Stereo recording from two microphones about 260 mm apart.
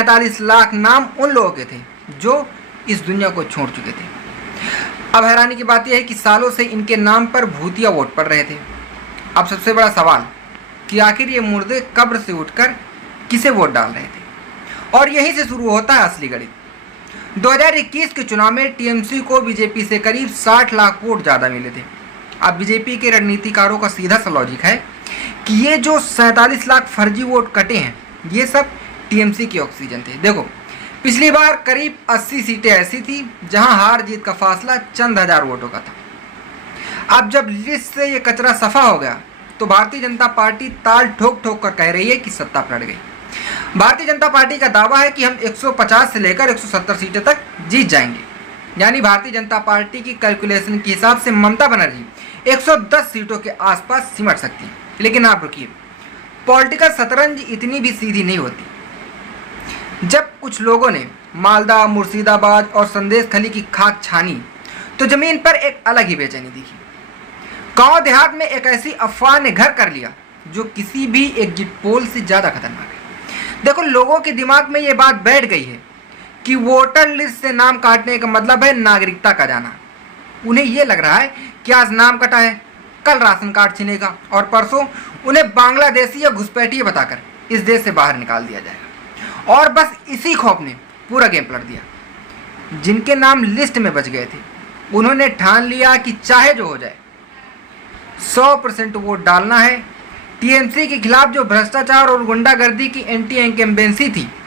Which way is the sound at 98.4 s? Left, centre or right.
Centre.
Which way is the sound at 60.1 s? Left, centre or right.
Centre.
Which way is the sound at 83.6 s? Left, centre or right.
Centre.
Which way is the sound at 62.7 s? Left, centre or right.
Centre.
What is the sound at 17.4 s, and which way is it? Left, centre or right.
A woman's voice, centre.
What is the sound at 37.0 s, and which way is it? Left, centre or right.
Speech, centre.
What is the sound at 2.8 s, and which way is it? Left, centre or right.
A woman's voice, centre.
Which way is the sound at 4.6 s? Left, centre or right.
Centre.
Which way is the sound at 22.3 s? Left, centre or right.
Centre.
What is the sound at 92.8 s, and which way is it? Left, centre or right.
Speech, centre.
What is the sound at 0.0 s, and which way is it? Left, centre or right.
A woman's voice, centre.